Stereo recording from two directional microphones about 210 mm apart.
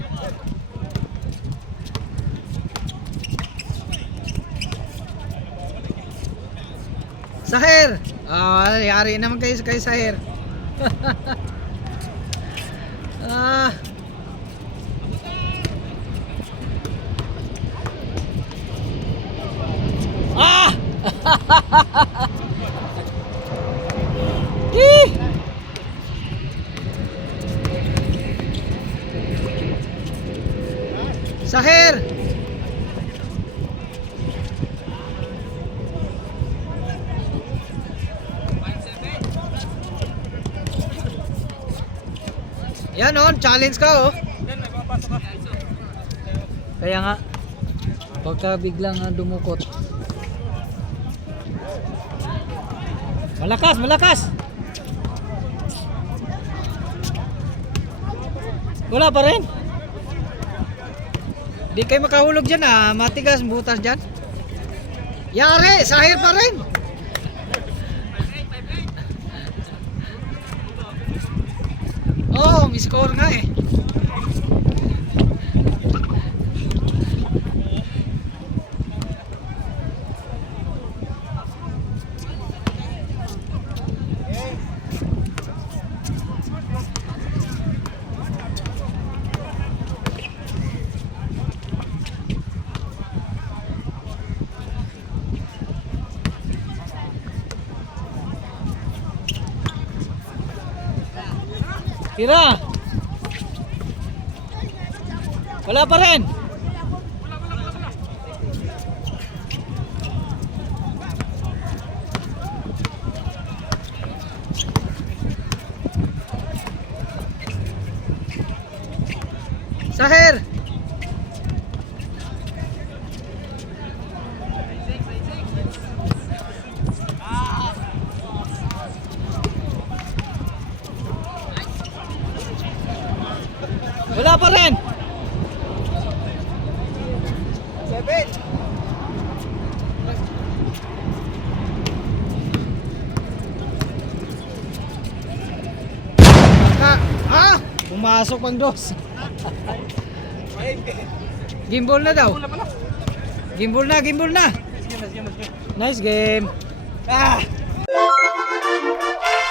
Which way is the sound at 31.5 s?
50° left (ahead or behind).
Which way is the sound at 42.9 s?
50° left (ahead or behind).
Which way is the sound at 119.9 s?
50° left (ahead or behind).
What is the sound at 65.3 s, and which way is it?
Speech, 55° left (ahead or behind).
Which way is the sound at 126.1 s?
15° right (ahead or behind).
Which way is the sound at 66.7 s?
55° right (ahead or behind).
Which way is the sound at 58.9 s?
35° right (ahead or behind).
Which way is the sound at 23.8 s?
10° left (ahead or behind).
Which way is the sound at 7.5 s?
50° left (ahead or behind).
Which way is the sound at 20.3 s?
30° right (ahead or behind).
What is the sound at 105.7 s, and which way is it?
Speech, 30° right (ahead or behind).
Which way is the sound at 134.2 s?
30° right (ahead or behind).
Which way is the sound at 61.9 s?
45° left (ahead or behind).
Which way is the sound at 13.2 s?
55° left (ahead or behind).